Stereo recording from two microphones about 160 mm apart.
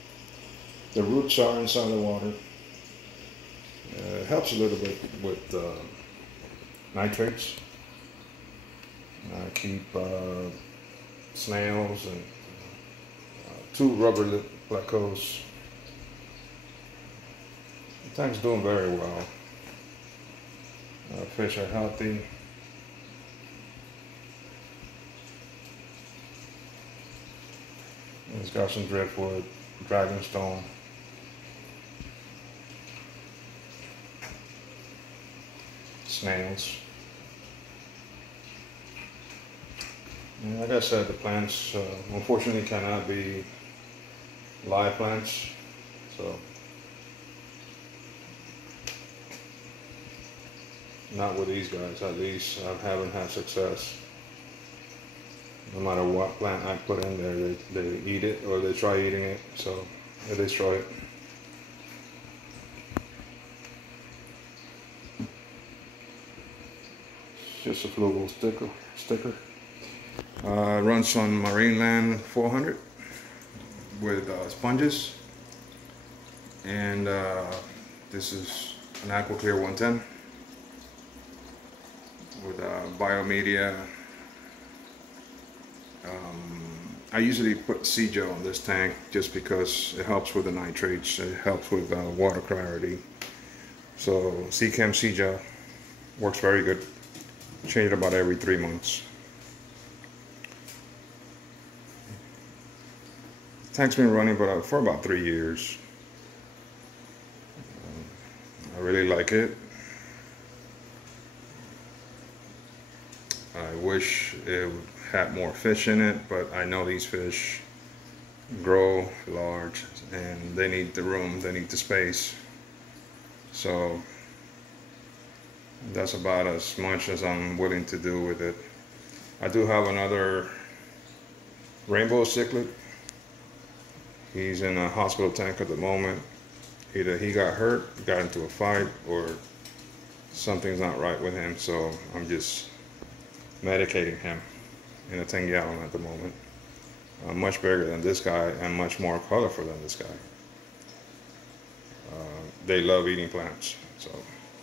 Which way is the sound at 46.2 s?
25° right (ahead or behind).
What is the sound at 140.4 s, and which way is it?
Speech, 5° right (ahead or behind).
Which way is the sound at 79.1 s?
Centre (ahead or behind).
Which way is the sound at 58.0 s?
25° right (ahead or behind).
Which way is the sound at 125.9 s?
5° right (ahead or behind).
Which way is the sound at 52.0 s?
25° right (ahead or behind).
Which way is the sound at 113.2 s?
5° right (ahead or behind).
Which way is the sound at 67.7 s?
25° right (ahead or behind).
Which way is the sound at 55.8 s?
25° right (ahead or behind).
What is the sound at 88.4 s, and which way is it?
Speech, 5° right (ahead or behind).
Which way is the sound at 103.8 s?
10° right (ahead or behind).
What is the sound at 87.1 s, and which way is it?
Speech, 10° right (ahead or behind).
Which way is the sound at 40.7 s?
25° right (ahead or behind).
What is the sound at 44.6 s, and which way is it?
Speech, 20° right (ahead or behind).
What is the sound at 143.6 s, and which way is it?
Speech, 5° right (ahead or behind).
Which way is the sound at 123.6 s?
5° right (ahead or behind).